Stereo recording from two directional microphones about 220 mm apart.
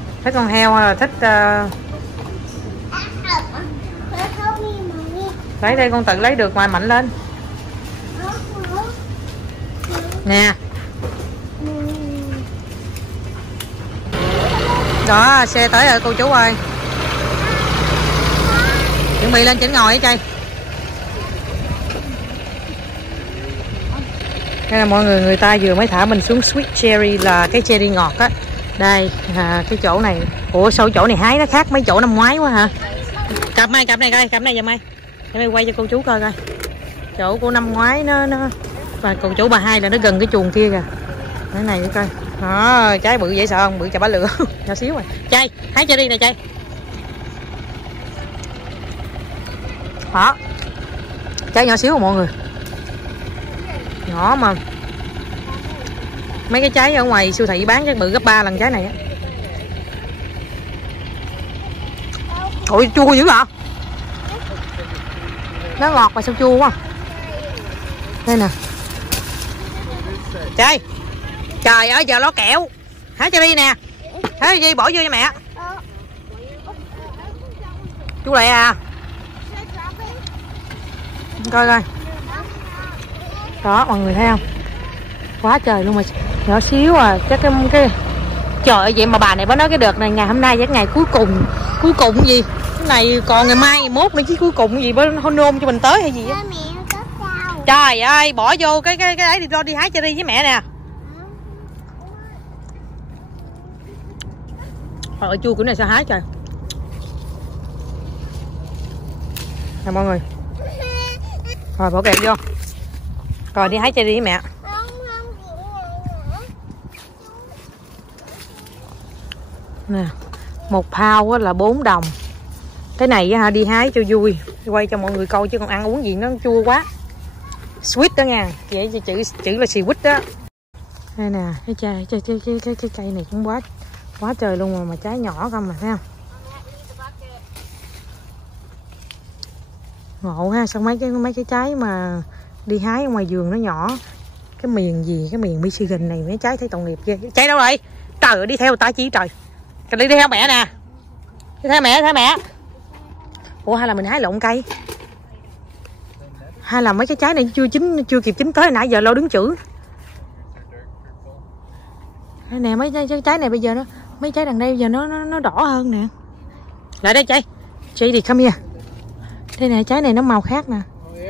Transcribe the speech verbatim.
Thích con heo hay là thích uh... lấy đây, con tự lấy được mà, mạnh lên nè. Đó, xe tới rồi cô chú ơi. Chuẩn bị lên chỉnh ngồi ấy Chay. Đây là mọi người, người ta vừa mới thả mình xuống Sweet Cherry, là cái cherry ngọt á. Đây, à, cái chỗ này. Ủa sao chỗ này hái nó khác mấy chỗ năm ngoái quá hả? Cặp mai, cặp này coi, cặp này giùm ai. Để mày quay cho cô chú coi coi. Chỗ của năm ngoái nó nó và còn chỗ bà hai là nó gần cái chuồng kia kìa. Cái này coi. Đó, trái bự dễ sợ không? Bự chà bá lửa. Nhỏ xíu rồi. Chay, hái cherry nè Chay. Đó. Trái nhỏ xíu rồi mọi người. Nhỏ mà. Mấy cái trái ở ngoài siêu thị bán chắc bự gấp ba lần trái này á. Ôi chua dữ hả? Nó ngọt mà sao chua quá. Đây nè. Chay. Trời ơi giờ nó kẹo. Hái cherry nè. Hái cherry bỏ vô cho mẹ. Chú Lệ à. Coi coi. Đó mọi người thấy không? Quá trời luôn mà nhỏ xíu à. Chắc cái cái trời ơi vậy mà bà này mới nói cái đợt này ngày hôm nay chắc ngày cuối cùng. Cuối cùng gì? Cái này còn ngày mai ngày mốt nữa chứ cuối cùng gì mới nôn cho mình tới hay gì á. Trời ơi bỏ vô cái cái cái đấy thì lo đi hái cherry với mẹ nè. Trời ơi chua kiểu này sao hái trời. Nè mọi người. Rồi bỏ kẹp vô. Rồi đi hái cherry với mẹ. Nè, một pound là bốn đồng. Cái này ha đi hái cho vui, quay cho mọi người coi chứ còn ăn uống gì nó chua quá. Sweet đó nha, vậy chữ chữ là sweet đó. Đây nè, cái trái cái cái cái cái, cái cây này cũng quá quá trời luôn mà mà trái nhỏ không mà thấy không? Ngộ ha, sao mấy cái mấy cái trái mà đi hái ở ngoài vườn nó nhỏ. Cái miền gì, cái miền Michigan này mấy trái thấy tội nghiệp ghê. Trái đâu rồi? Trời ơi đi theo ta chí trời. Cái đi đi theo mẹ nè. Đi theo mẹ, theo mẹ. Ủa hay là mình hái lộn cây? Hay là mấy cái trái này chưa chín, chưa kịp chín tới nãy giờ lo đứng chữ. Nè mấy trái, trái này bây giờ nó mấy trái đằng đây bây giờ nó nó, nó đỏ hơn nè. Lại đây Chay. Chay thì come here. Đây nè trái này nó màu khác nè.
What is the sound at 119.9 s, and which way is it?
Speech, 5° left (ahead or behind).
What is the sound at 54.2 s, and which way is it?
Speech, 15° left (ahead or behind).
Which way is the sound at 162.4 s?
20° left (ahead or behind).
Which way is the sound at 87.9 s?
25° left (ahead or behind).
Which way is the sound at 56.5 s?
15° left (ahead or behind).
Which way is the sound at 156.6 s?
15° left (ahead or behind).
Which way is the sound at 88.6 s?
5° left (ahead or behind).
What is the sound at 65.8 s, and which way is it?
Speech, 15° left (ahead or behind).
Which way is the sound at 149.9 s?
5° left (ahead or behind).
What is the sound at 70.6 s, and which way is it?
Speech, 10° left (ahead or behind).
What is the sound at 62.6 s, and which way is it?
Speech, 10° left (ahead or behind).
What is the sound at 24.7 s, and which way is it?
Speech, 10° left (ahead or behind).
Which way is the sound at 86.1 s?
30° left (ahead or behind).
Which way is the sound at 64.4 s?
Centre (ahead or behind).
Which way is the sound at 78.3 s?
10° left (ahead or behind).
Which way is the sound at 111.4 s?
15° left (ahead or behind).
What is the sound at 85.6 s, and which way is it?
Speech, 20° left (ahead or behind).